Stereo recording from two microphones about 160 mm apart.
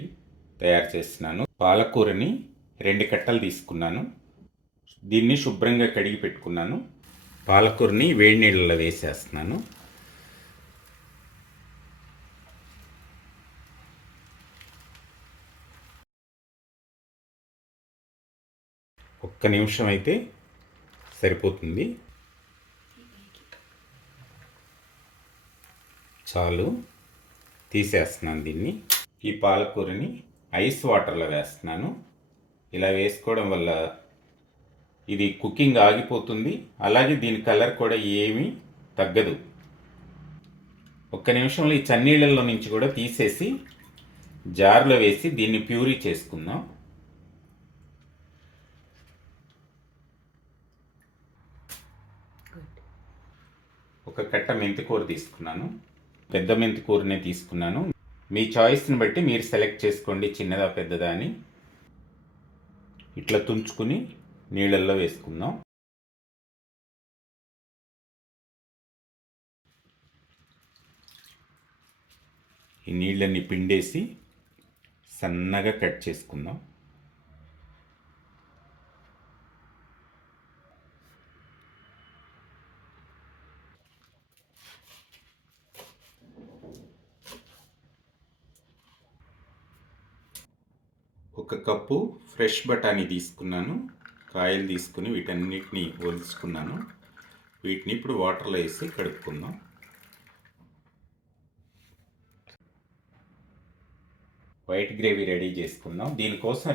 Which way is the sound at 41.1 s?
40° left (ahead or behind).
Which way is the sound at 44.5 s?
40° left (ahead or behind).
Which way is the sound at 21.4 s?
60° left (ahead or behind).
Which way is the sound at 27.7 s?
55° left (ahead or behind).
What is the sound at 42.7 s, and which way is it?
Speech, 40° left (ahead or behind).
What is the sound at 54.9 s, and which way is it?
Speech, 20° left (ahead or behind).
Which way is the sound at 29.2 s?
45° left (ahead or behind).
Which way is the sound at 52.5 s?
90° right.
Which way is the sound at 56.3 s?
35° left (ahead or behind).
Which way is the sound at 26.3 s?
50° left (ahead or behind).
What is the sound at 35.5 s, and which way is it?
Speech, 40° left (ahead or behind).